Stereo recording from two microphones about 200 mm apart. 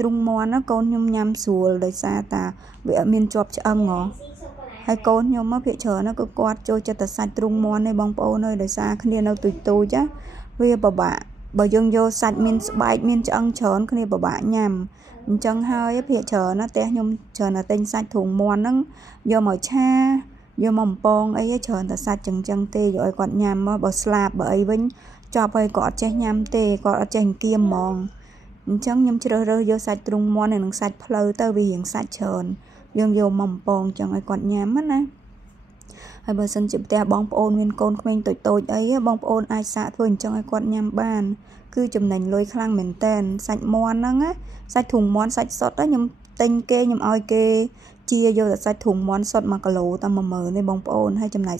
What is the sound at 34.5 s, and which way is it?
A woman's voice, 20° right (ahead or behind).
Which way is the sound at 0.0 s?
15° right (ahead or behind).